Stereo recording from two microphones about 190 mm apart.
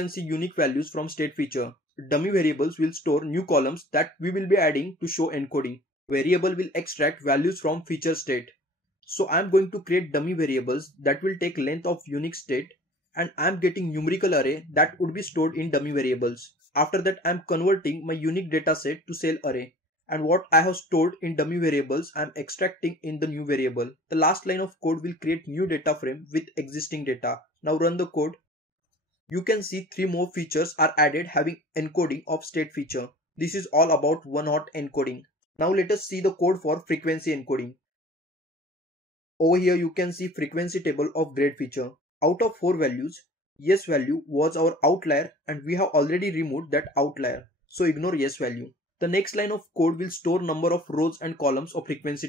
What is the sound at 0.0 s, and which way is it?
Speech, 50° left (ahead or behind).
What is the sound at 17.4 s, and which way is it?
Speech, 50° left (ahead or behind).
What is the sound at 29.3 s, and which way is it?
Speech, 50° left (ahead or behind).